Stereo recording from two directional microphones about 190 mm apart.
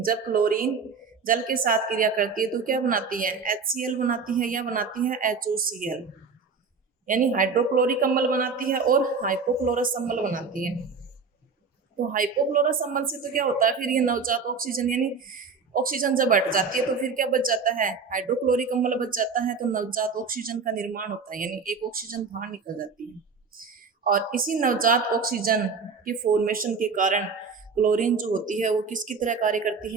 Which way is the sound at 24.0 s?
45° right (ahead or behind).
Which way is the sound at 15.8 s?
45° right (ahead or behind).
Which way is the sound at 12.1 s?
45° right (ahead or behind).